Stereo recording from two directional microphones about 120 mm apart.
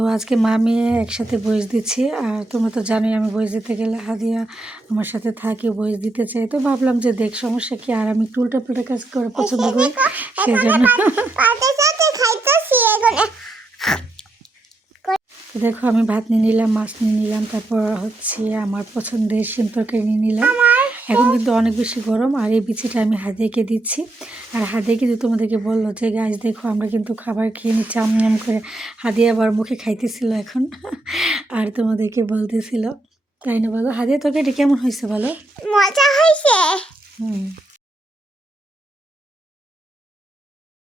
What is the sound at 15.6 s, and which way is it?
Speech, 15° right (ahead or behind).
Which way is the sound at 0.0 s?
5° right (ahead or behind).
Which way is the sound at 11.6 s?
25° right (ahead or behind).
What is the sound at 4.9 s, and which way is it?
Speech, 15° right (ahead or behind).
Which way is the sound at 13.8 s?
Centre (ahead or behind).